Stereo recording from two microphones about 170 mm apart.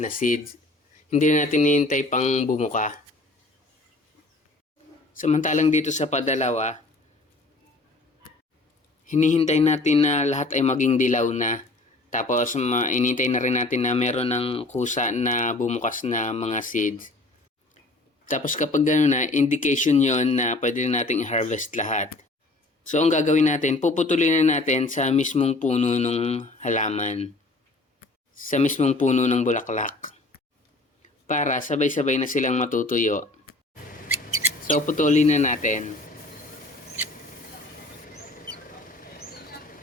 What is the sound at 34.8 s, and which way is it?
A man's voice, 50° left (ahead or behind).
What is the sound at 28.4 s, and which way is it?
A man's voice, 50° left (ahead or behind).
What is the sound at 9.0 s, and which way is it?
Speech, 45° left (ahead or behind).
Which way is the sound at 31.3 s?
50° left (ahead or behind).